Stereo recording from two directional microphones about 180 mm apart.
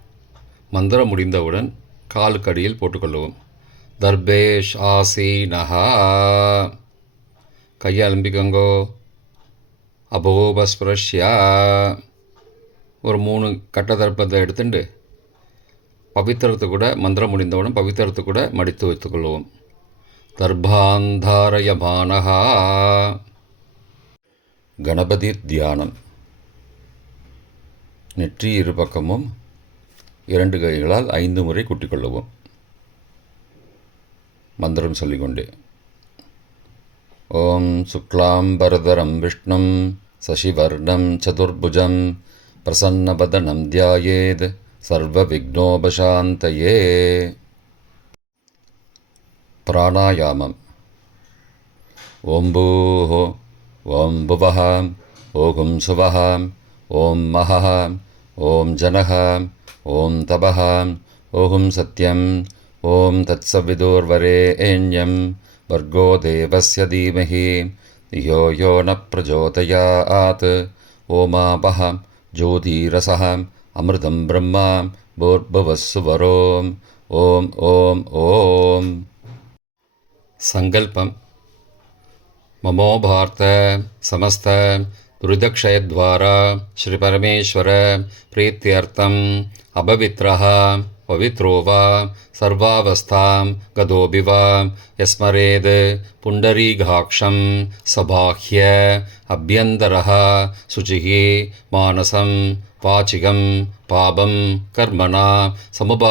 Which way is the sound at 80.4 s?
55° right (ahead or behind).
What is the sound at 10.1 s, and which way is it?
Speech, 55° right (ahead or behind).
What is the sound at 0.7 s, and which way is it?
Speech, 50° right (ahead or behind).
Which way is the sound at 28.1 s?
50° right (ahead or behind).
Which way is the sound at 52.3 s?
45° right (ahead or behind).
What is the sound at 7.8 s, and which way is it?
Speech, 55° right (ahead or behind).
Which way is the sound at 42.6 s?
50° right (ahead or behind).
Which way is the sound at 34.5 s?
50° right (ahead or behind).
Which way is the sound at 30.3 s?
55° right (ahead or behind).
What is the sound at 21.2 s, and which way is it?
Speech, 55° right (ahead or behind).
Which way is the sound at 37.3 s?
45° right (ahead or behind).